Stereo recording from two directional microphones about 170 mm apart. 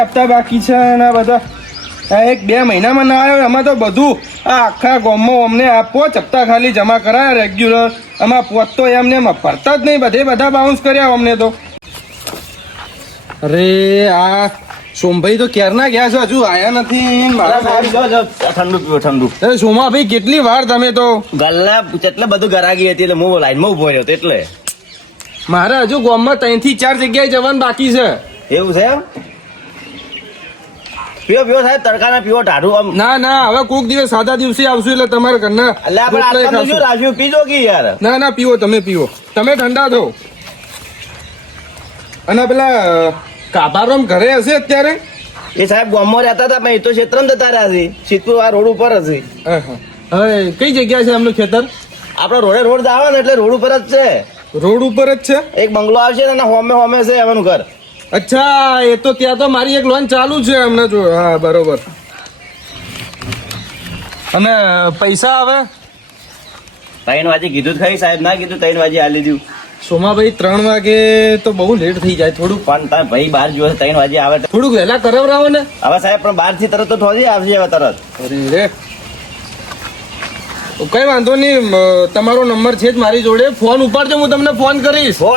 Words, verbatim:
હપ્તા બાકી છે ને બધા એક બે મહિનામાં ના આવ્યો એમાં તો બધું આ આખા ગામમાં અમને આ પોચ હપ્તા ખાલી જમા કરાયા રેગ્યુલર. આમાં પોચ તો એમને ભરતા જ નહીં, બધે બધા બાઉન્સ કર્યા અમને તો. અરે આ સોમભાઈ તો ક્યારના ગયા છે, હજુ આયા નથી. ઠંડુ પીવો ઠંડુ. અરે સોમાભાઈ કેટલી વાર તમે તો ગલ્લા એટલે બધું ગરાગી હતી એટલે હું લાઈનમાં ઉભો રહ્યો એટલે મારે હજુ ગામમાં ત્રણ થી ચાર જગ્યાએ જવાનું બાકી છે. એવું છે? પીવો પીવો સાહેબ, તડકાના પીવો ટાઢું આમ. ના ના હવે કોઈક દિવસ સાદા દિવસે આવશું એટલે તમારે ઘરના રાખ્યું પીજો કે યાર. ના ના પીવો, તમે પીવો, તમે ઠંડા થો. અને પેલા કાભારામ ઘરે હશે અત્યારે? એ સાહેબ ગામમાં રહેતા હતા પણ એ તો ક્ષેત્રમાં જતા રહ્યા છે. સીધું આ રોડ ઉપર હશે. હવે કઈ જગ્યા છે એમનું ખેતર? આપડે રોડે રોડ આવે ને એટલે રોડ ઉપર જ છે. રોડ ઉપર જ છે? એક બંગલો આવશે ને હોમે હોમે છે એમનું ઘર. અચ્છા, એ તો ત્યાં તો મારી એક લોન ચાલુ છે અમને જો. હા બરોબર. અને પૈસા હવે ત્રણ વાગે કીધું ખરી સાહેબ? ના કીધું ત્રણ વાગે આલી દીધું. સોમાભાઈ ત્રણ વાગે તો બહુ લેટ થઈ જાય થોડું. પણ તાર ભાઈ બહાર જોવે ત્રણ વાગે આવે થોડુંક વહેલા કરાવરાવો ને. હવે સાહેબ પણ બહાર થી તરત તો થોડી આવશે હવે તરત. અરે રે કઈ વાંધો નહીં, તમારો નંબર છે જ મારી જોડે. ફોન ઉપાડજો, હું તમને ફોન કરીશ.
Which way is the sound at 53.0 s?
15° left (ahead or behind).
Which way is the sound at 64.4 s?
35° right (ahead or behind).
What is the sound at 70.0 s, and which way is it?
A man's voice, centre (ahead or behind).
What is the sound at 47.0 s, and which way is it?
A man's voice, 20° left (ahead or behind).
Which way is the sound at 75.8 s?
20° left (ahead or behind).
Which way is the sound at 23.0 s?
60° left (ahead or behind).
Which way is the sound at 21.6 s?
60° left (ahead or behind).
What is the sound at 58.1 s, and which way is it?
A man's voice, centre (ahead or behind).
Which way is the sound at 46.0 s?
55° left (ahead or behind).